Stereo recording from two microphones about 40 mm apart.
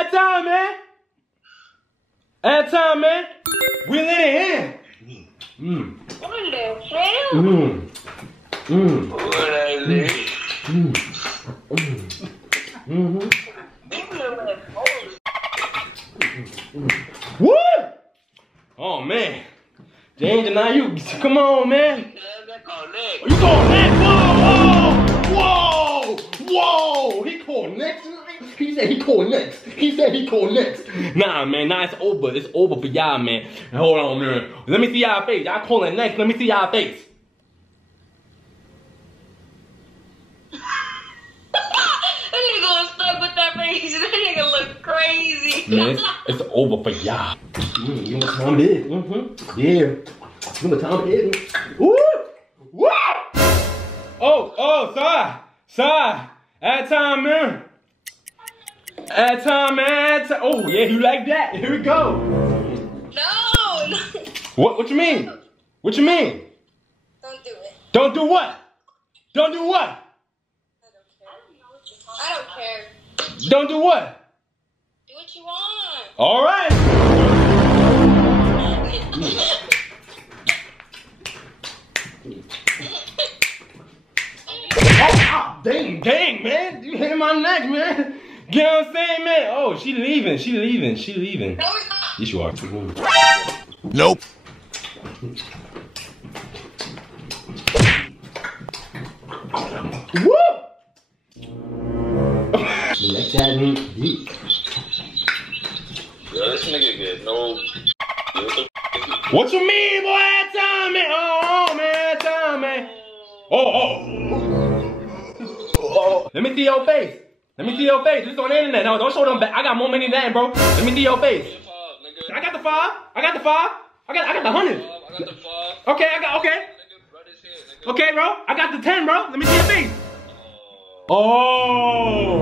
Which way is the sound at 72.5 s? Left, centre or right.
Right.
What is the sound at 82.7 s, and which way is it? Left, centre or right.
Finger snapping, right.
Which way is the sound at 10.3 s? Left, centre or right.
Centre.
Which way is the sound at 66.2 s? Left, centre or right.
Centre.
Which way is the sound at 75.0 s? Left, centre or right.
Right.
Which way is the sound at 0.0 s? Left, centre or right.
Centre.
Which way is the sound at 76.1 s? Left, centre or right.
Centre.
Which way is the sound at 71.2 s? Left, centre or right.
Centre.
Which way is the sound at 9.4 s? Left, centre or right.
Centre.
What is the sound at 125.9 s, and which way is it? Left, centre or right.
A man's voice, centre.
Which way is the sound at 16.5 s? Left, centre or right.
Centre.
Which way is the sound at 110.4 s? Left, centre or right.
Centre.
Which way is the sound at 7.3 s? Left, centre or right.
Centre.